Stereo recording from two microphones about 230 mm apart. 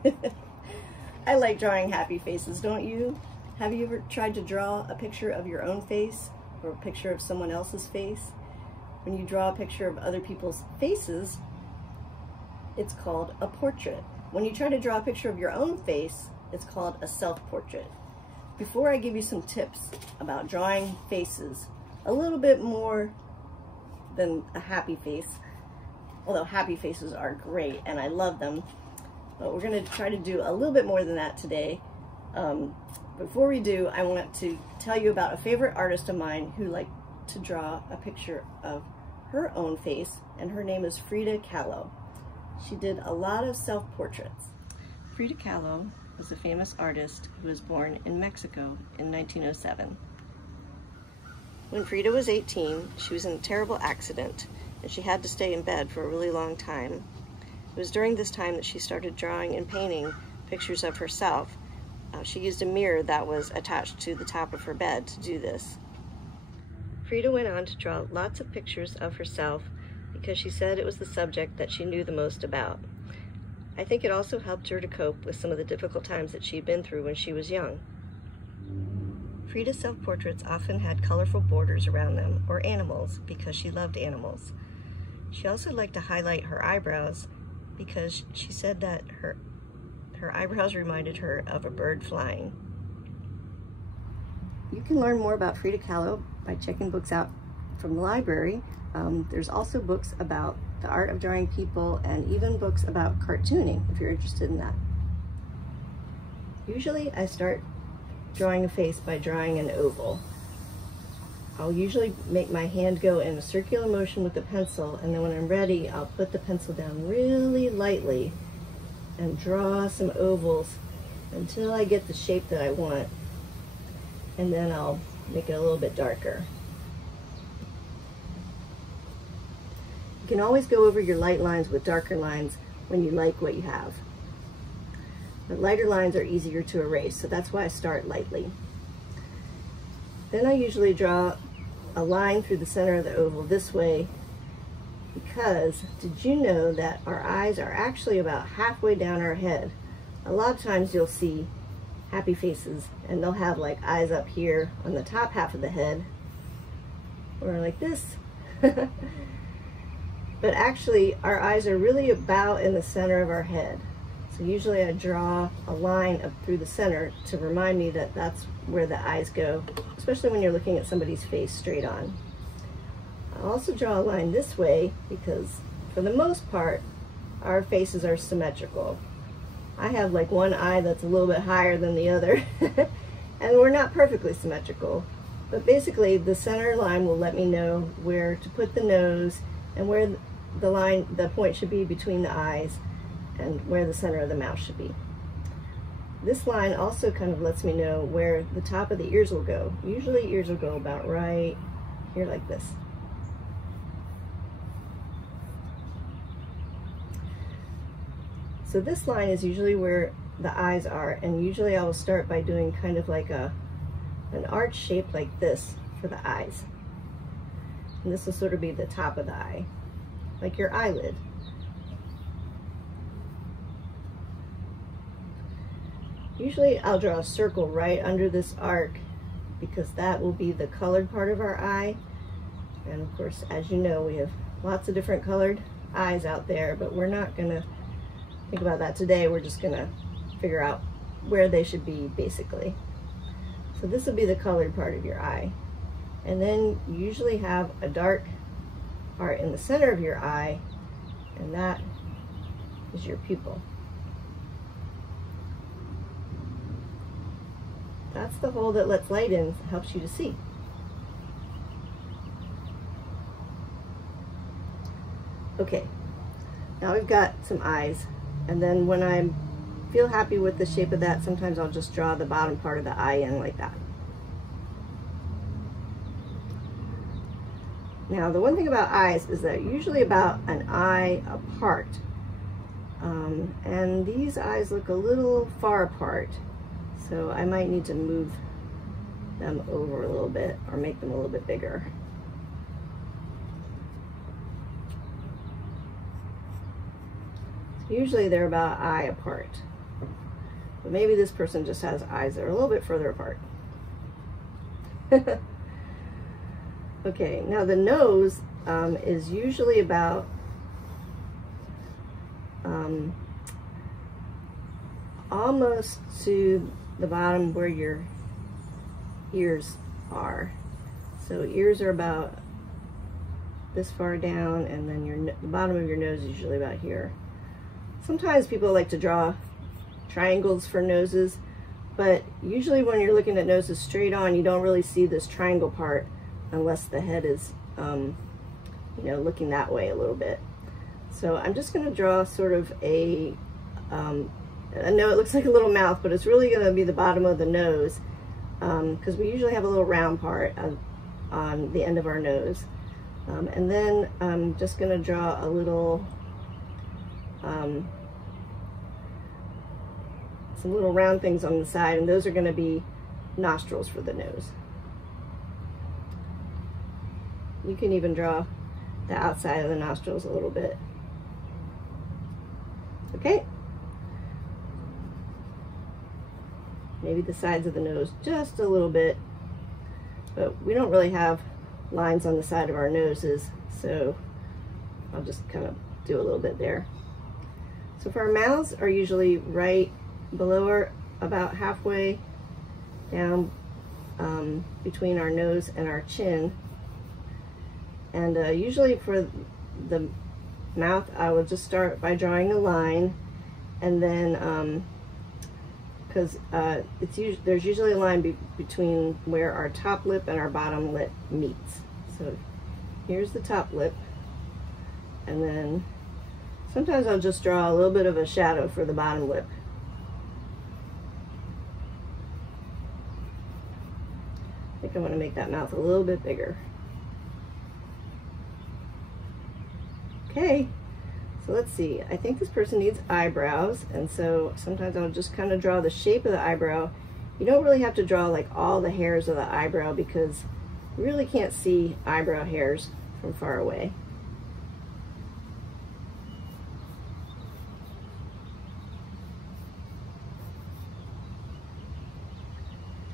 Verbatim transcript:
I like drawing happy faces, don't you? Have you ever tried to draw a picture of your own face or a picture of someone else's face? When you draw a picture of other people's faces, it's called a portrait. When you try to draw a picture of your own face, it's called a self-portrait. Before I give you some tips about drawing faces, a little bit more than a happy face, although happy faces are great and I love them, but we're going to try to do a little bit more than that today. Um, before we do, I want to tell you about a favorite artist of mine who liked to draw a picture of her own face, and her name is Frida Kahlo. She did a lot of self-portraits. Frida Kahlo was a famous artist who was born in Mexico in nineteen oh seven. When Frida was eighteen, she was in a terrible accident and she had to stay in bed for a really long time. It was during this time that she started drawing and painting pictures of herself. Uh, she used a mirror that was attached to the top of her bed to do this. Frida went on to draw lots of pictures of herself because she said it was the subject that she knew the most about. I think it also helped her to cope with some of the difficult times that she'd been through when she was young. Frida's self-portraits often had colorful borders around them, or animals, because she loved animals. She also liked to highlight her eyebrows because she said that her, her eyebrows reminded her of a bird flying. You can learn more about Frida Kahlo by checking books out from the library. Um, there's also books about the art of drawing people and even books about cartooning if you're interested in that. Usually I start drawing a face by drawing an oval. I'll usually make my hand go in a circular motion with the pencil, and then when I'm ready I'll put the pencil down really lightly and draw some ovals until I get the shape that I want, and then I'll make it a little bit darker. You can always go over your light lines with darker lines when you like what you have. But lighter lines are easier to erase, so that's why I start lightly. Then I usually draw a line through the center of the oval this way, because did you know that our eyes are actually about halfway down our head? A lot of times you'll see happy faces and they'll have like eyes up here on the top half of the head, or like this. But actually our eyes are really about in the center of our head. So usually I draw a line up through the center to remind me that that's where the eyes go, especially when you're looking at somebody's face straight on. I'll also draw a line this way because for the most part our faces are symmetrical. I have like one eye that's a little bit higher than the other and we're not perfectly symmetrical, but basically the center line will let me know where to put the nose and where the line, the point should be between the eyes, and where the center of the mouth should be. This line also kind of lets me know where the top of the ears will go. Usually ears will go about right here like this. So this line is usually where the eyes are, and usually I will start by doing kind of like a an arch shape like this for the eyes. And this will sort of be the top of the eye, like your eyelid. Usually I'll draw a circle right under this arc because that will be the colored part of our eye. And of course, as you know, we have lots of different colored eyes out there, but we're not gonna think about that today. We're just gonna figure out where they should be basically. So this will be the colored part of your eye. And then you usually have a dark part in the center of your eye, and that is your pupil. That's the hole that lets light in, helps you to see. Okay, now we've got some eyes, and then when I feel happy with the shape of that, sometimes I'll just draw the bottom part of the eye in like that. Now, the one thing about eyes is they're usually about an eye apart. Um, and these eyes look a little far apart, so I might need to move them over a little bit or make them a little bit bigger. So usually they're about an eye apart, but maybe this person just has eyes that are a little bit further apart. Okay, now the nose um, is usually about um, almost to the bottom where your ears are. So ears are about this far down, and then your the bottom of your nose is usually about here. Sometimes people like to draw triangles for noses, but usually when you're looking at noses straight on, you don't really see this triangle part unless the head is, um, you know, looking that way a little bit. So I'm just going to draw sort of a, um, I know it looks like a little mouth, but it's really going to be the bottom of the nose, because um, we usually have a little round part of, on the end of our nose. Um, and then I'm just going to draw a little, um, some little round things on the side, and those are going to be nostrils for the nose. You can even draw the outside of the nostrils a little bit. Okay? Maybe the sides of the nose just a little bit, but we don't really have lines on the side of our noses, so I'll just kind of do a little bit there. So for our mouths are usually right below our, about halfway down um, between our nose and our chin. And uh, usually for the mouth, I will just start by drawing a line, and then, um, because uh, it's us there's usually a line be between where our top lip and our bottom lip meets. So here's the top lip, and then sometimes I'll just draw a little bit of a shadow for the bottom lip. I think I want to make that mouth a little bit bigger. Okay, so let's see. I think this person needs eyebrows, and so sometimes I'll just kind of draw the shape of the eyebrow. You don't really have to draw like all the hairs of the eyebrow, because you really can't see eyebrow hairs from far away.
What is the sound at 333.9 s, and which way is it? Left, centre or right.
Speech, centre.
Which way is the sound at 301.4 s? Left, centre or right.
Centre.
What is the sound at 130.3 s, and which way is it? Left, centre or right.
Speech, centre.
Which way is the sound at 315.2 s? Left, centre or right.
Centre.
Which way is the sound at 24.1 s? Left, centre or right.
Centre.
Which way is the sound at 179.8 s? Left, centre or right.
Centre.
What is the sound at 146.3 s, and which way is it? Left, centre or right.
Speech, centre.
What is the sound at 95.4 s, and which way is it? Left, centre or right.
Speech, centre.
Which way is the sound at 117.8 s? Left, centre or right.
Centre.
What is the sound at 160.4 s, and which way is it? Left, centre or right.
Speech, centre.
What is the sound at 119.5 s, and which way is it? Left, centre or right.
Speech, centre.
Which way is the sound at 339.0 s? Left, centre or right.
Centre.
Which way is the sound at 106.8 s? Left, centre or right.
Centre.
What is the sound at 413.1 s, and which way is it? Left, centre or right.
Speech, centre.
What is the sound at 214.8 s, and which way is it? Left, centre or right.
Speech, centre.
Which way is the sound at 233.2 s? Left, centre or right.
Centre.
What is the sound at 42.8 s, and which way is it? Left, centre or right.
Speech, centre.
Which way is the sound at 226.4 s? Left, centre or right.
Centre.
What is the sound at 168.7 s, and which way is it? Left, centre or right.
Speech, centre.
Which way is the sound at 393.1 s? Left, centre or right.
Centre.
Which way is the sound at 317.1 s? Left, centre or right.
Centre.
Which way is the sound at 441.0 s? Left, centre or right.
Centre.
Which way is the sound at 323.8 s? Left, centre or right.
Centre.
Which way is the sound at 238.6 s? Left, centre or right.
Centre.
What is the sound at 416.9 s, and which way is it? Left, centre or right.
Speech, centre.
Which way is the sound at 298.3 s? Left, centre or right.
Centre.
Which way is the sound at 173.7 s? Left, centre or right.
Centre.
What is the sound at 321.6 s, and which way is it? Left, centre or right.
Speech, centre.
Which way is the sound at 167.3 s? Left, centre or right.
Centre.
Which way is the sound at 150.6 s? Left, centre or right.
Centre.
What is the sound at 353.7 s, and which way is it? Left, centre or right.
Speech, centre.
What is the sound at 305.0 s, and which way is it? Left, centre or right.
Speech, centre.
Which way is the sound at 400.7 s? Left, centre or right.
Centre.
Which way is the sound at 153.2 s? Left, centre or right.
Centre.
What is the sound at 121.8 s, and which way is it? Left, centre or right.
Speech, centre.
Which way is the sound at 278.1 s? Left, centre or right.
Centre.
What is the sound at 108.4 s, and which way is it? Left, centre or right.
Speech, centre.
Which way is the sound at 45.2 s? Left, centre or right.
Left.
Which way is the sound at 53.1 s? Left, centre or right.
Centre.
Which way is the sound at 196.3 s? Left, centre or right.
Centre.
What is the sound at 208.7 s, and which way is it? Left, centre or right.
Speech, centre.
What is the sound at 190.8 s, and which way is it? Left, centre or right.
Speech, centre.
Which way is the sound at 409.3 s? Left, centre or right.
Centre.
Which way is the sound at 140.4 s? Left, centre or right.
Centre.